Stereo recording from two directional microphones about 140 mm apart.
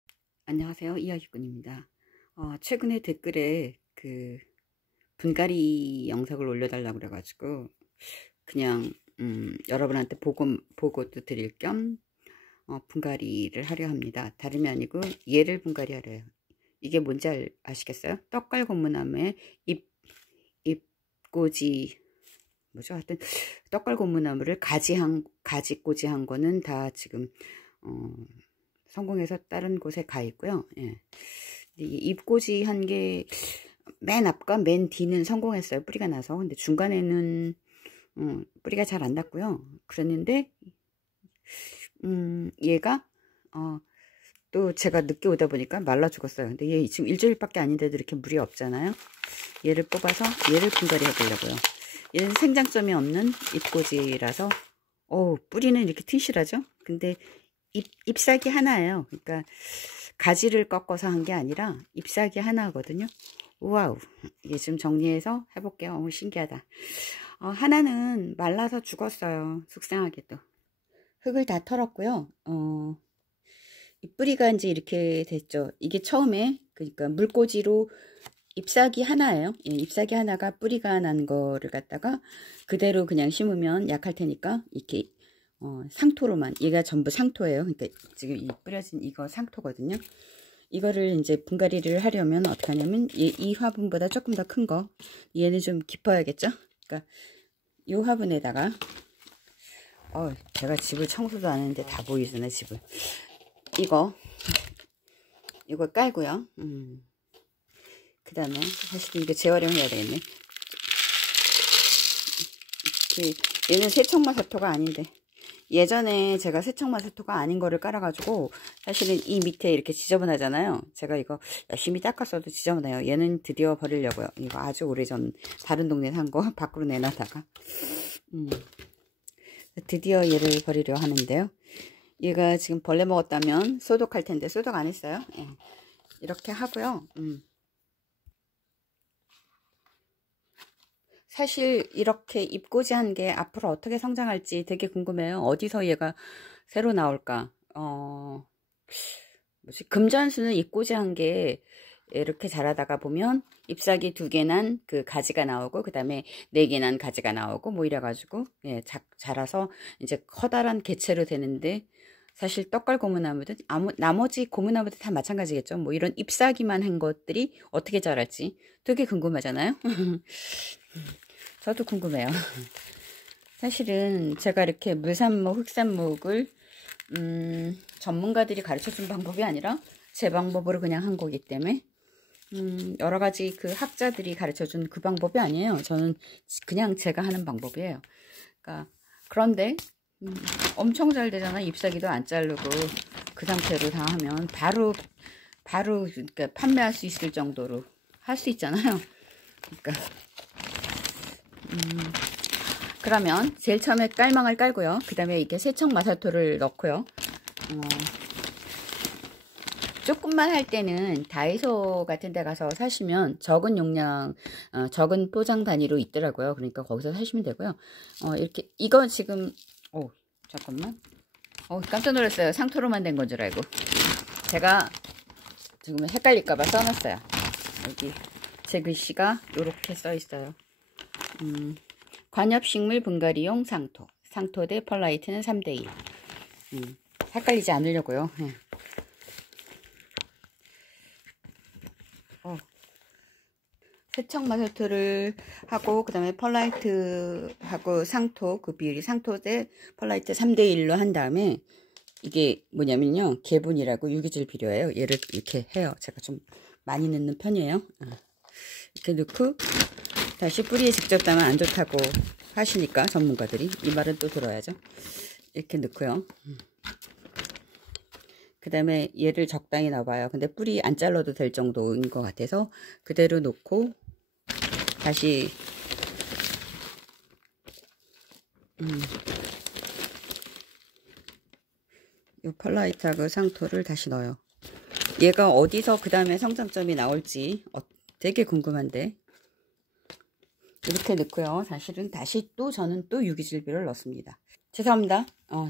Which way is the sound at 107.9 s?
20° left (ahead or behind).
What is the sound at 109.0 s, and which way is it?
Speech, 20° left (ahead or behind).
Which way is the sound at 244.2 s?
5° right (ahead or behind).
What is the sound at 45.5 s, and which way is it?
Speech, 30° left (ahead or behind).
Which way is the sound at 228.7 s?
15° right (ahead or behind).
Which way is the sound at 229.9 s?
15° left (ahead or behind).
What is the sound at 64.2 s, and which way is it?
Speech, 35° left (ahead or behind).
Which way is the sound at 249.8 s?
20° right (ahead or behind).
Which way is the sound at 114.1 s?
25° left (ahead or behind).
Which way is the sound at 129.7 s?
30° left (ahead or behind).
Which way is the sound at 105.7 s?
25° left (ahead or behind).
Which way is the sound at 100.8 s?
20° left (ahead or behind).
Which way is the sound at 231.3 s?
5° left (ahead or behind).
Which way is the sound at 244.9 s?
15° right (ahead or behind).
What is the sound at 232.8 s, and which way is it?
Speech, 15° left (ahead or behind).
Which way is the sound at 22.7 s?
25° left (ahead or behind).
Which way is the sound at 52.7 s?
35° left (ahead or behind).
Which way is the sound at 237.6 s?
25° right (ahead or behind).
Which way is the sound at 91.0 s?
40° right (ahead or behind).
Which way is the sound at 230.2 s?
30° left (ahead or behind).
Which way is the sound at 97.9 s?
40° right (ahead or behind).